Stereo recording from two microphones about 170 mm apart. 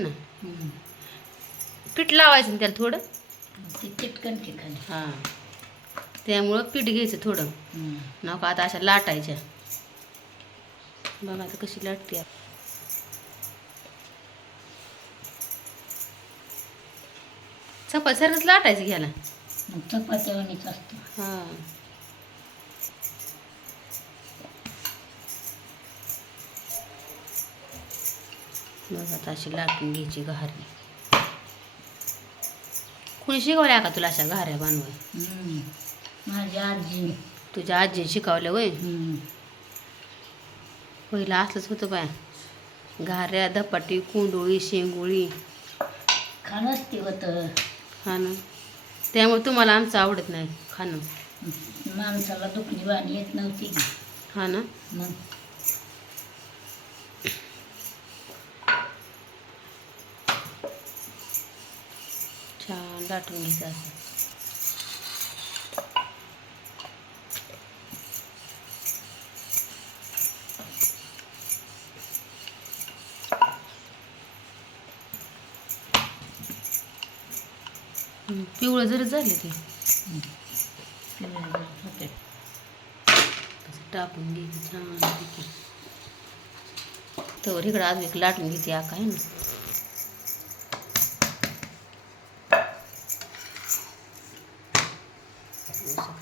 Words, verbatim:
पीठ लावायचं त्याला थोडं, ते चिटकन ठिकाणी. हां, त्यामुळं पीठ घ्यायचं थोडं. नका आता अशा लाटायच्या. बघा आता कशी लाटते. चपाती सारखंच लाटायचं घ्यायला. चपात्यावानीच असतं. हां, मग आता अशी लाटून घ्यायची घारी. कुणी शिकवल्या का तुला अशा घाऱ्या बनवाय? माझ्या आजीने. तुझ्या आजीने शिकवल्या वय? पहिलं असलंच होतं बाय, घाऱ्या, धपाटी, कुंडोळी, शेंगोळी खाणंच ते होतं. खाणं, त्यामुळे तुम्हाला आमचं आवडत नाही खाणं. माणसाला दुखणी बाणी येत नव्हती. हा ना. मग छान लाटून घ्यायचं असं. पिवळं जर झाले ते टाकून घ्यायचं छान पैकी. तर इकडं अजून एक लाटून घेते आका आहे ना.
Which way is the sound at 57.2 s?
Centre (ahead or behind).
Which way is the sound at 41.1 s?
Centre (ahead or behind).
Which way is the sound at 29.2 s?
Centre (ahead or behind).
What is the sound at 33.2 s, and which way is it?
Speech, centre (ahead or behind).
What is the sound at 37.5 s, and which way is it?
Speech, centre (ahead or behind).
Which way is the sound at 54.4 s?
5° right (ahead or behind).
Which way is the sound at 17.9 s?
Centre (ahead or behind).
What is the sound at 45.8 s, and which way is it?
Dishes, 20° left (ahead or behind).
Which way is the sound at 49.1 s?
Centre (ahead or behind).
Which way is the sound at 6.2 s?
Centre (ahead or behind).